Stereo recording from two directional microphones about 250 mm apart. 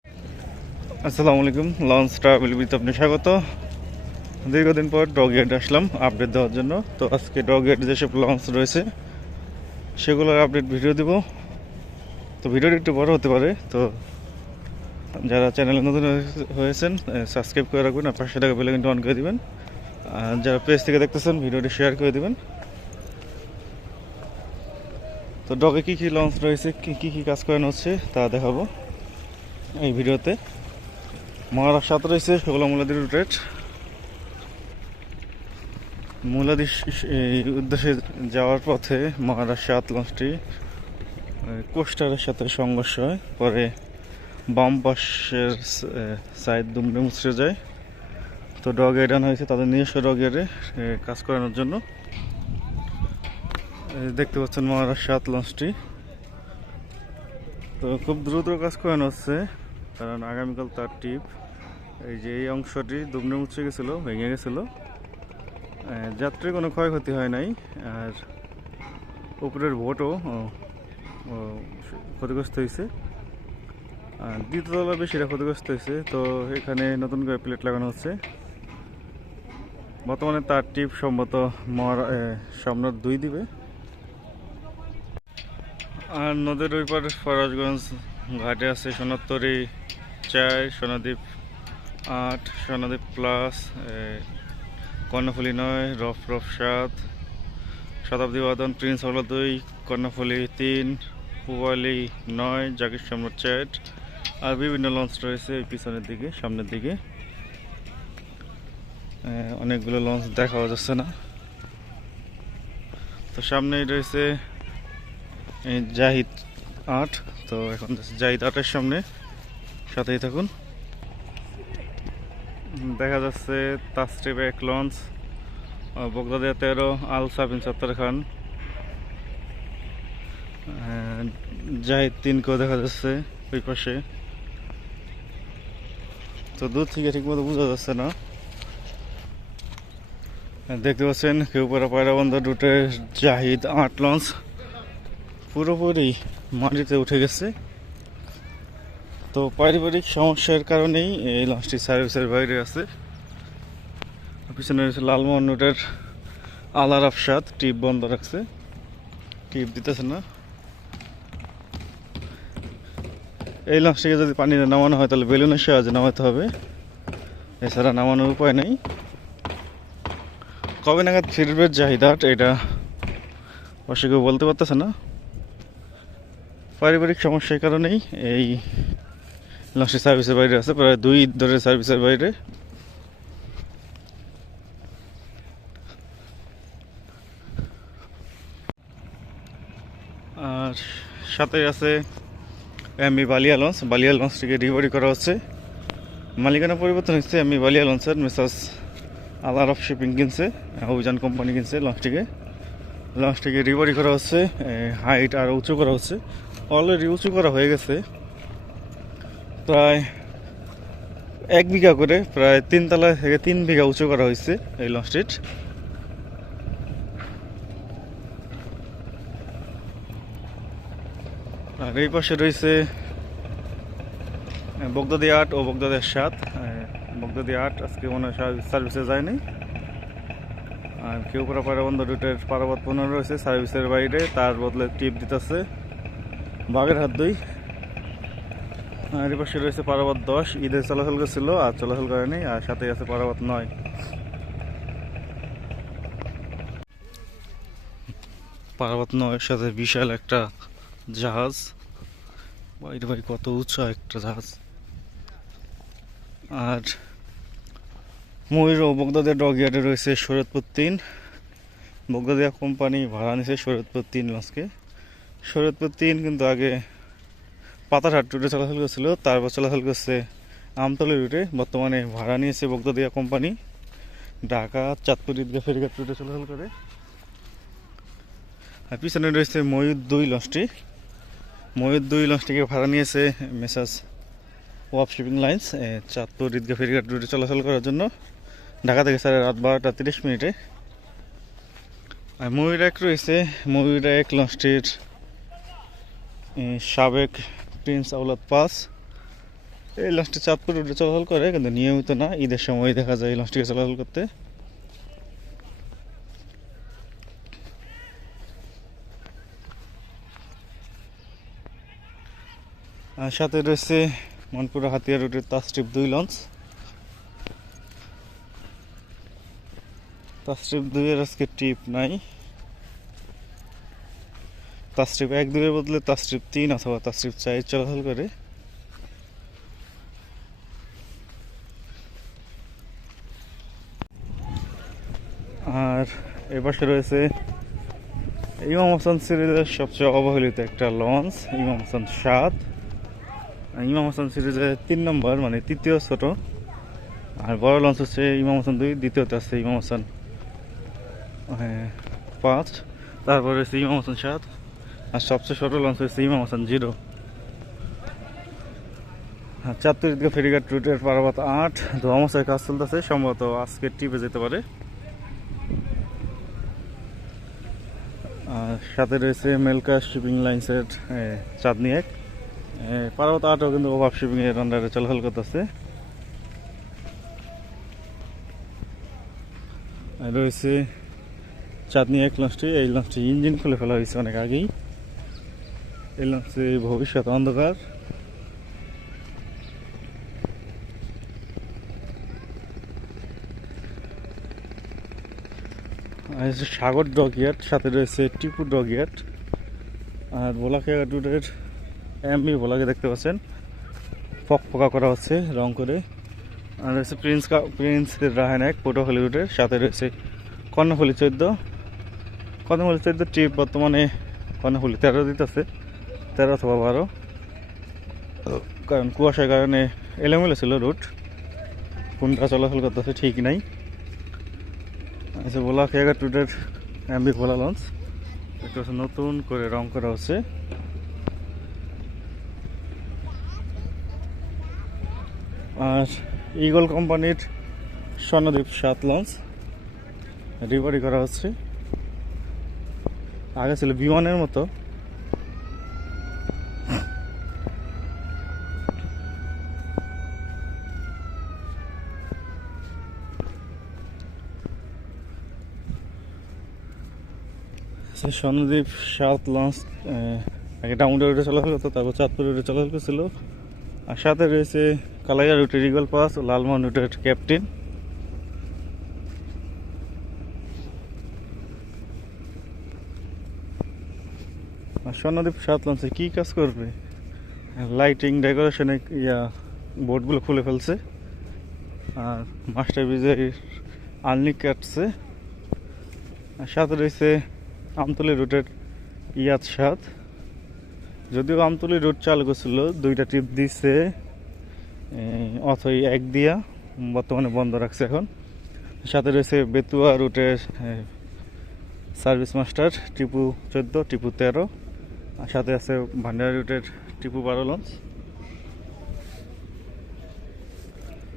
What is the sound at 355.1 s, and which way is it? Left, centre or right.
A man's voice, centre.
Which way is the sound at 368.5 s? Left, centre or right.
Centre.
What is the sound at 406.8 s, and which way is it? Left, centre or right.
Speech, centre.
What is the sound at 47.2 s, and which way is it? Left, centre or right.
Speech, centre.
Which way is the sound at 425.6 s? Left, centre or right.
Centre.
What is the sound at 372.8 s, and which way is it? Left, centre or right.
Speech, centre.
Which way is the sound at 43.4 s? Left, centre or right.
Centre.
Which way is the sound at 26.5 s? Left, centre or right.
Right.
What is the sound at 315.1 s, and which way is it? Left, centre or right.
Speech, centre.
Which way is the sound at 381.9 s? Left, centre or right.
Right.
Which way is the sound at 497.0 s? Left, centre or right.
Centre.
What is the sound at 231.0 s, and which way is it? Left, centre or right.
Speech, centre.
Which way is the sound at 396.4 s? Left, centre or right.
Centre.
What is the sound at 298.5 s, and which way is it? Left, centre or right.
Speech, centre.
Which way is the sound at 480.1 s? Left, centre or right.
Centre.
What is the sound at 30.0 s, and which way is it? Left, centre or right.
Speech, centre.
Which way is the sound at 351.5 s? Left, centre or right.
Centre.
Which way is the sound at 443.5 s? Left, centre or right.
Centre.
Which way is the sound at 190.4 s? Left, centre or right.
Centre.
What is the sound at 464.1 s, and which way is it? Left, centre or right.
Speech, centre.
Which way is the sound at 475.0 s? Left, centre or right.
Centre.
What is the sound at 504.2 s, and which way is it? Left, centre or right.
Speech, centre.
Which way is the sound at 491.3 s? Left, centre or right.
Centre.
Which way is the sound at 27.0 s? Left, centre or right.
Centre.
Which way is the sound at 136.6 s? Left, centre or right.
Centre.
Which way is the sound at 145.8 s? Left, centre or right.
Right.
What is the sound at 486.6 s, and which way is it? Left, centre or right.
Speech, centre.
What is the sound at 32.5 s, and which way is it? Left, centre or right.
Speech, centre.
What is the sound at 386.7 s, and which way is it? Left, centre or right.
Speech, right.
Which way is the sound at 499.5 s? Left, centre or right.
Centre.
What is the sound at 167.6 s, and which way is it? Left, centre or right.
Speech, centre.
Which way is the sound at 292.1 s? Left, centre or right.
Centre.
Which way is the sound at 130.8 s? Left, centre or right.
Centre.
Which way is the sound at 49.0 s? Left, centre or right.
Centre.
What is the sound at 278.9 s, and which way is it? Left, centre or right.
Speech, centre.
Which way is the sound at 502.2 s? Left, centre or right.
Centre.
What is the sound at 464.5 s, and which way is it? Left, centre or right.
Speech, right.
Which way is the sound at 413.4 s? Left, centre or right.
Centre.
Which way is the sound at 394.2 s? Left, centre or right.
Right.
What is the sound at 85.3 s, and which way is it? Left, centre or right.
Vehicle, right.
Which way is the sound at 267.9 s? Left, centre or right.
Centre.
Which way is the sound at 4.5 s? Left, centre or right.
Centre.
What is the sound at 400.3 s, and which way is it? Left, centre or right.
Speech, right.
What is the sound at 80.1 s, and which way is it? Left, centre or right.
A man's voice, centre.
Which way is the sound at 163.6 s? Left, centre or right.
Centre.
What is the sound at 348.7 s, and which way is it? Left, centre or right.
Speech, centre.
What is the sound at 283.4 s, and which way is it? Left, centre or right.
Speech, centre.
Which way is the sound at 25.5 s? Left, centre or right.
Centre.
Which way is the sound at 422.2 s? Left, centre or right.
Centre.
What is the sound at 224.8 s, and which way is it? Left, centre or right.
Speech, centre.